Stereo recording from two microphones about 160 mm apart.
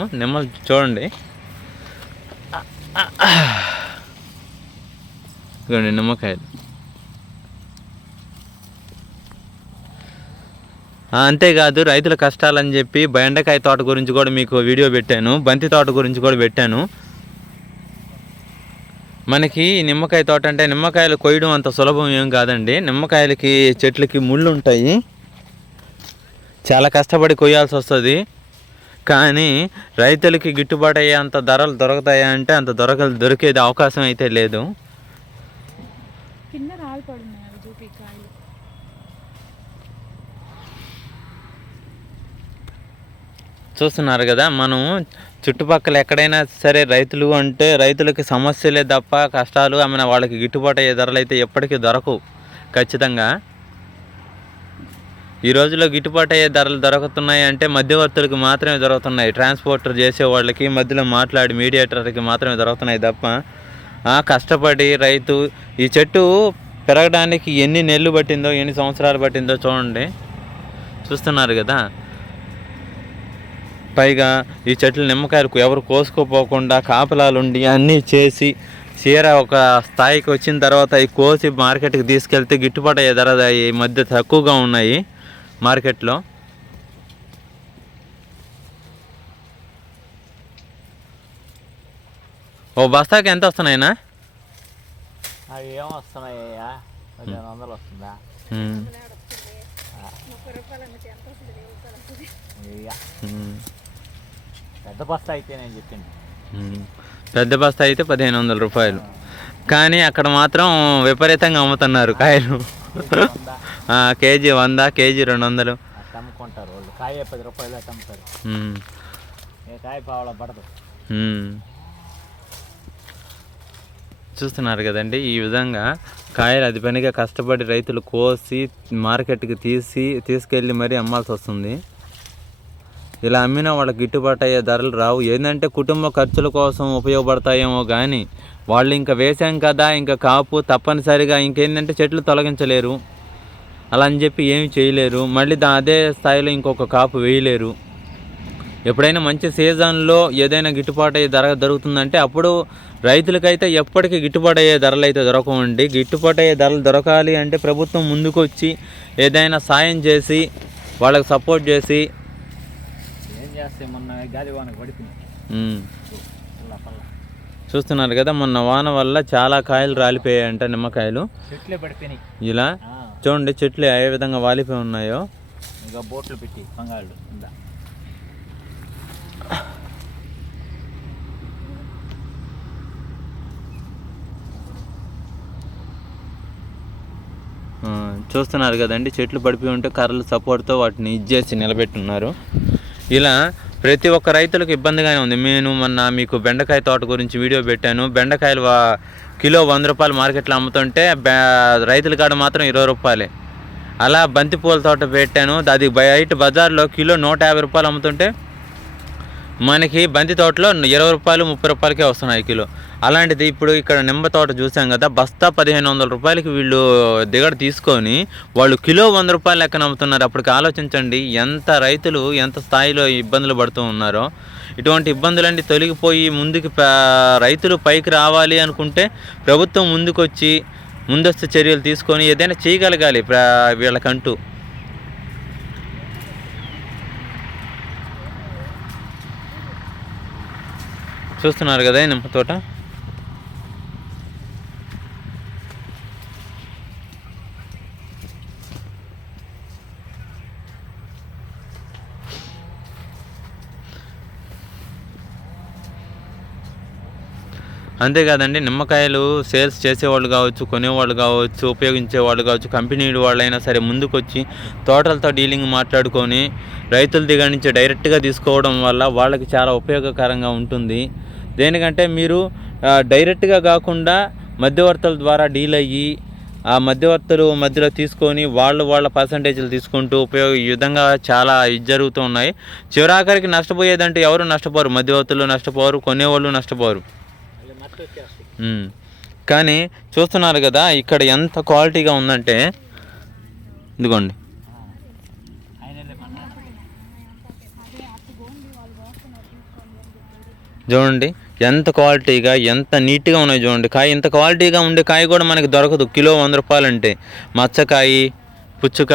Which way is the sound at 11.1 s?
5° right (ahead or behind).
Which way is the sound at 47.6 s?
20° right (ahead or behind).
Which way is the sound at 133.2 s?
20° right (ahead or behind).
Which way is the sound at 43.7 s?
10° right (ahead or behind).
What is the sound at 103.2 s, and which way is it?
Speech, 15° right (ahead or behind).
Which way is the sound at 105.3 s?
25° right (ahead or behind).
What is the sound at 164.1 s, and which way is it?
Speech, 70° left (ahead or behind).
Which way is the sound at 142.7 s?
5° right (ahead or behind).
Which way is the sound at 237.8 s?
30° right (ahead or behind).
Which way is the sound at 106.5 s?
5° right (ahead or behind).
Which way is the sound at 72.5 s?
75° right (ahead or behind).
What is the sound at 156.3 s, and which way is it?
Speech, 15° right (ahead or behind).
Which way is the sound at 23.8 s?
10° left (ahead or behind).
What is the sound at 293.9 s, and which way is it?
A man's voice, 15° right (ahead or behind).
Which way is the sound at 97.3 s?
5° right (ahead or behind).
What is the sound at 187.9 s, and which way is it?
Speech, 10° right (ahead or behind).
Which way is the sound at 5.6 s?
Centre (ahead or behind).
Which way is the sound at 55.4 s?
5° right (ahead or behind).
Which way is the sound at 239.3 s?
25° right (ahead or behind).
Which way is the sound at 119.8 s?
40° left (ahead or behind).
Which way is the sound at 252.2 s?
15° right (ahead or behind).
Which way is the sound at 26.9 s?
15° right (ahead or behind).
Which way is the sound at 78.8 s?
10° right (ahead or behind).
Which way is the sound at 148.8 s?
5° right (ahead or behind).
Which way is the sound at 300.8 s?
5° right (ahead or behind).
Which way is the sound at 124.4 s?
10° right (ahead or behind).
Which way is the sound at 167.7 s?
5° right (ahead or behind).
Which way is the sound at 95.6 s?
Centre (ahead or behind).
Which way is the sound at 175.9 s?
30° right (ahead or behind).